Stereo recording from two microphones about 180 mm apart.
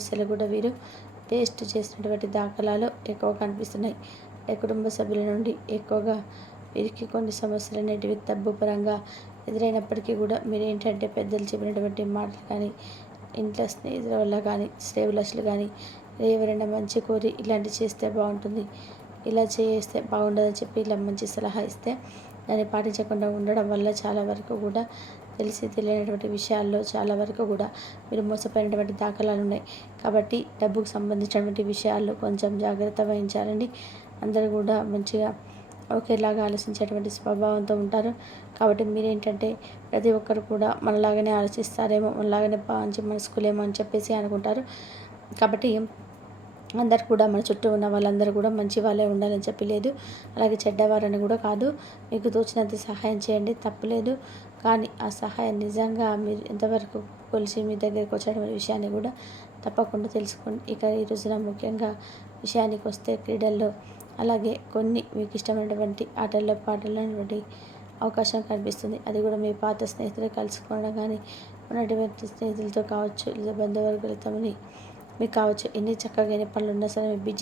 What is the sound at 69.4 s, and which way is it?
A woman's voice, 15° right (ahead or behind).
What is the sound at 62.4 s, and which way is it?
A woman's voice, 15° right (ahead or behind).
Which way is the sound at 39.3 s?
25° right (ahead or behind).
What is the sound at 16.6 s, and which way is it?
A woman's voice, 20° right (ahead or behind).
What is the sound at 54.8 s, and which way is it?
A woman's voice, 15° right (ahead or behind).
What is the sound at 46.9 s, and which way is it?
A woman's voice, 15° right (ahead or behind).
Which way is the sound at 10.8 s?
25° right (ahead or behind).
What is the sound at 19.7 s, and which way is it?
A woman's voice, 20° right (ahead or behind).